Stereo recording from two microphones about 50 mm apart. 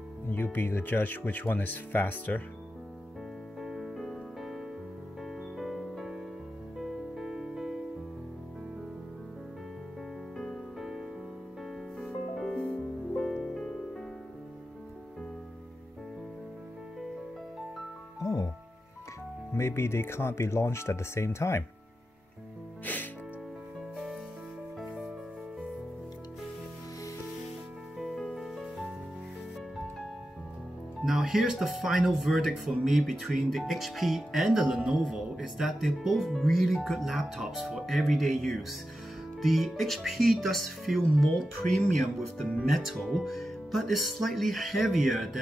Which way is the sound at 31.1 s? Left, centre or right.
Centre.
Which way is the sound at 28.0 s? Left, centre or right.
Centre.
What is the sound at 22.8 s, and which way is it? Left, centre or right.
Music, left.